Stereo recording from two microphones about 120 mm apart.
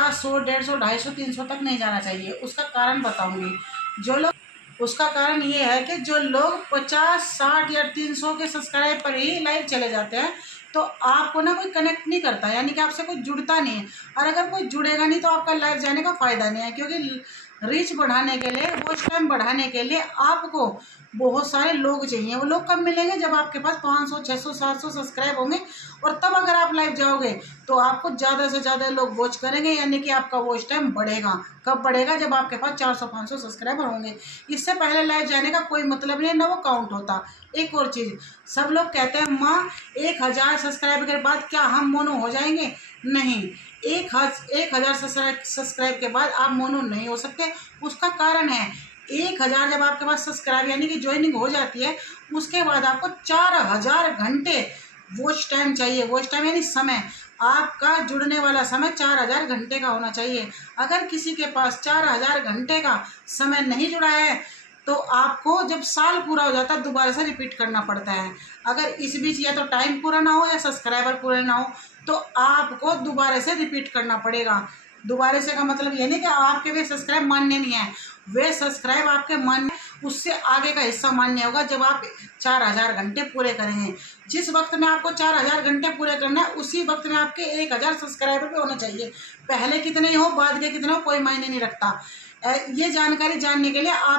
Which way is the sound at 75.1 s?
45° left (ahead or behind).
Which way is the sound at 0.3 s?
50° left (ahead or behind).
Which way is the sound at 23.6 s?
55° left (ahead or behind).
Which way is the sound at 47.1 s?
50° left (ahead or behind).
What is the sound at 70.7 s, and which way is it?
A woman's voice, 50° left (ahead or behind).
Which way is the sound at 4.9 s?
35° left (ahead or behind).